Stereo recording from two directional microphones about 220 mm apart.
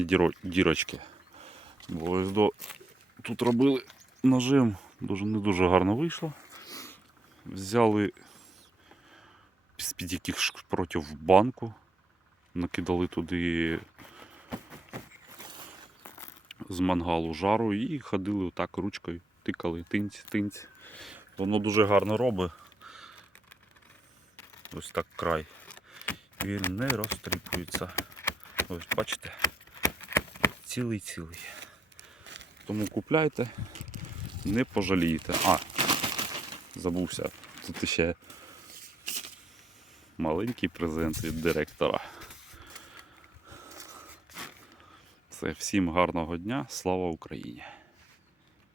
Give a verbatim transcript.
дірочки. Бо ось до тут робили ножем, дуже не дуже гарно вийшло. Взяли з-під якихось шпротів банку, накидали туди з мангалу жару і ходили отак ручкою, тикали, тинць-тинць. Воно дуже гарно робить. Ось так край. Він не розтріпується. Ось бачите, цілий-цілий. Тому купляйте, не пожалієте. А, забувся, тут ще маленький презент від директора. Це всім гарного дня, слава Україні!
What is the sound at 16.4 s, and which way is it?
Speech, 5° left (ahead or behind).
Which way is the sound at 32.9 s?
20° right (ahead or behind).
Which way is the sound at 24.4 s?
10° left (ahead or behind).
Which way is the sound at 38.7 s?
35° right (ahead or behind).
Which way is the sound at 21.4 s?
20° right (ahead or behind).